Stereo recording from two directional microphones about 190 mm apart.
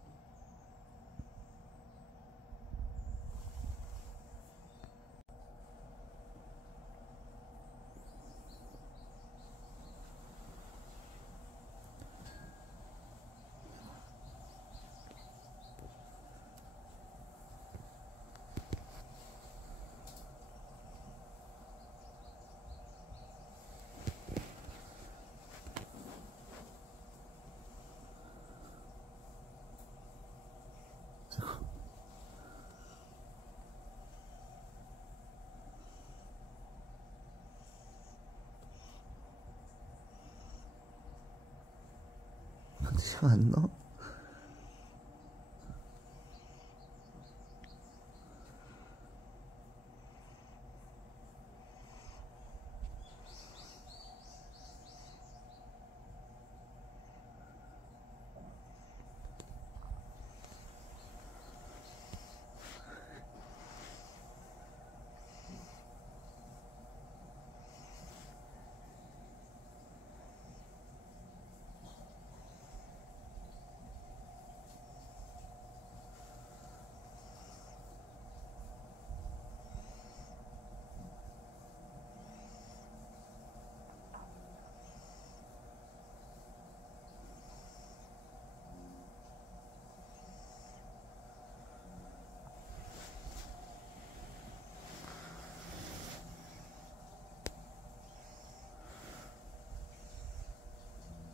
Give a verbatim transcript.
어디 왔노?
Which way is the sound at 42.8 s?
20° right (ahead or behind).